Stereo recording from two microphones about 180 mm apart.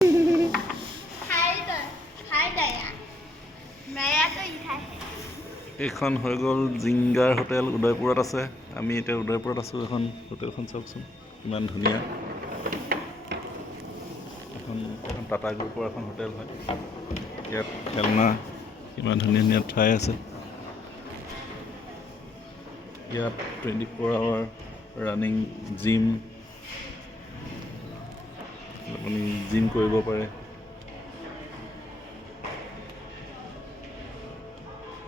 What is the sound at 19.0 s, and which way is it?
Speech, 75° left (ahead or behind).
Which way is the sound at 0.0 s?
15° right (ahead or behind).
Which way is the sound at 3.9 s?
Centre (ahead or behind).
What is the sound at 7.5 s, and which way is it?
Speech, 15° left (ahead or behind).